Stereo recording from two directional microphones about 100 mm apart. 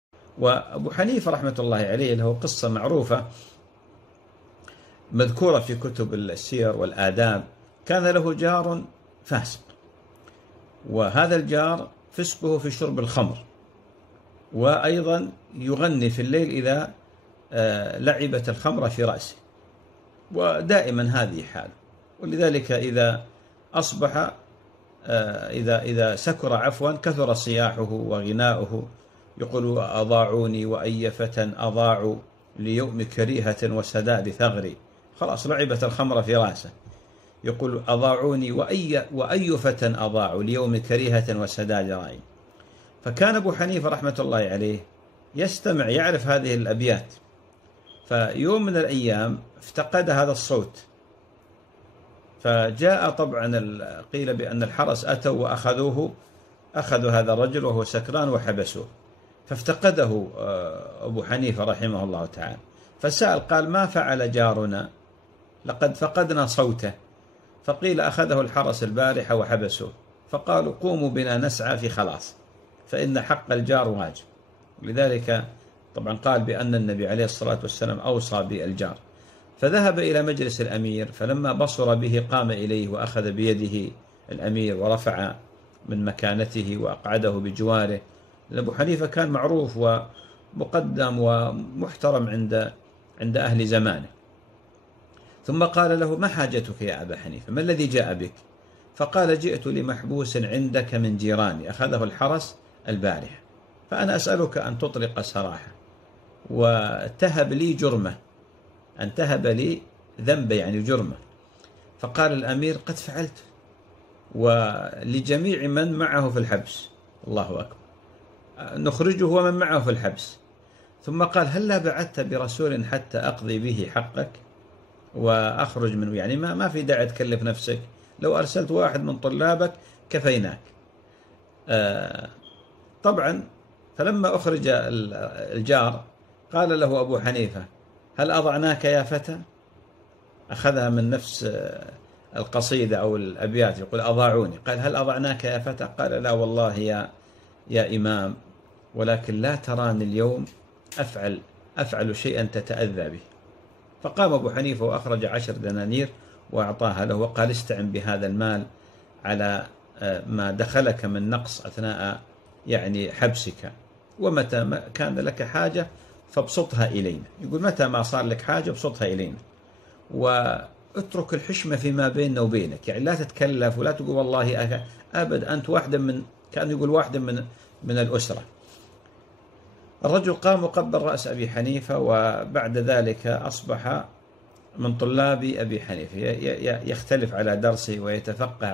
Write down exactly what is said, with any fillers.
وأبو حنيفة رحمة الله عليه له قصة معروفة مذكورة في كتب السير والآداب. كان له جار فاسق، وهذا الجار فسقه في شرب الخمر، وأيضا يغني في الليل إذا لعبت الخمر في رأسه، ودائما هذه حاله. ولذلك إذا أصبح إذا إذا سكر عفوا كثر صياحه وغناؤه، يقول أضاعوني وأي فتى أضاعوا ليوم كريهة وسداد ثغري، خلاص لعبت الخمر في رأسه. يقول أضاعوني وأي وأي فتى أضاعوا ليوم كريهة وسداد رأي. فكان أبو حنيفة رحمة الله عليه يستمع، يعرف هذه الأبيات. فيوم من الأيام افتقد هذا الصوت، فجاء طبعا قيل بأن الحرس أتوا وأخذوه، أخذوا هذا الرجل وهو سكران وحبسوه. فافتقده أبو حنيفة رحمه الله تعالى، فسأل قال ما فعل جارنا؟ لقد فقدنا صوته. فقيل أخذه الحرس البارحة وحبسوه. فقالوا قوموا بنا نسعى في خلاص، فإن حق الجار واجب. ولذلك طبعا قال بأن النبي عليه الصلاة والسلام أوصى بالجار. فذهب إلى مجلس الأمير، فلما بصر به قام إليه وأخذ بيده الأمير ورفع من مكانته وأقعده بجواره. أبو حنيفة كان معروف ومقدم ومحترم عند عند أهل زمانه. ثم قال له ما حاجتك يا أبا حنيفة؟ ما الذي جاء بك؟ فقال جئت لمحبوس عندك من جيراني أخذه الحرس البارحة، فأنا أسألك أن تطلق سراحه وتهب لي جرمه، أن تهب لي ذنبه يعني جرمه. فقال الأمير قد فعلت، ولجميع من معه في الحبس. الله أكبر، نخرجه ومن معه في الحبس. ثم قال هلا بعثت برسول حتى أقضي به حقك وأخرج منه، يعني ما ما في داعي تكلف نفسك، لو أرسلت واحد من طلابك كفيناك. آه طبعا فلما أخرج الجار قال له أبو حنيفة هل أضعناك يا فتى؟ أخذها من نفس القصيدة أو الأبيات، يقول أضاعوني. قال هل أضعناك يا فتى؟ قال لا والله يا يا إمام، ولكن لا تراني اليوم أفعل أفعل شيئا تتأذى به. فقام أبو حنيفة وأخرج عشر دنانير وأعطاها له وقال استعن بهذا المال على ما دخلك من نقص أثناء يعني حبسك، ومتى ما كان لك حاجة فابسطها إلينا. يقول متى ما صار لك حاجة ابسطها إلينا، واترك الحشمة فيما بيننا وبينك، يعني لا تتكلف ولا تقول والله أبد أنت واحدة من، كان يقول واحدة من من الأسرة. الرجل قام وقبل رأس أبي حنيفة، وبعد ذلك أصبح من طلاب أبي حنيفة، يختلف على درسه ويتفقه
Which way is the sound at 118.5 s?
35° left (ahead or behind).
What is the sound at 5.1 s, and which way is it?
Speech, 35° left (ahead or behind).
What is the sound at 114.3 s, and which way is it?
Speech, 35° left (ahead or behind).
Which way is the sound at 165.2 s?
30° left (ahead or behind).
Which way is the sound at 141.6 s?
35° left (ahead or behind).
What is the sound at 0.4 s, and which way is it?
Speech, 25° left (ahead or behind).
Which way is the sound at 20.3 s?
30° left (ahead or behind).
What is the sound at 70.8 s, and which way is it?
A man's voice, 25° left (ahead or behind).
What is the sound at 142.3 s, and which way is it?
Speech, 35° left (ahead or behind).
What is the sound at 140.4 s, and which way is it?
A man's voice, 35° left (ahead or behind).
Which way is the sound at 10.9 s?
35° left (ahead or behind).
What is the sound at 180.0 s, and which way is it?
Speech, 30° left (ahead or behind).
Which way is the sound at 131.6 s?
30° left (ahead or behind).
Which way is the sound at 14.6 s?
30° left (ahead or behind).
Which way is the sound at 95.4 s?
35° left (ahead or behind).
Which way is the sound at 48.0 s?
35° left (ahead or behind).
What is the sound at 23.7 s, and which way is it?
A man's voice, 30° left (ahead or behind).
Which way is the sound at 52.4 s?
30° left (ahead or behind).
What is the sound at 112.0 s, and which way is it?
Speech, 35° left (ahead or behind).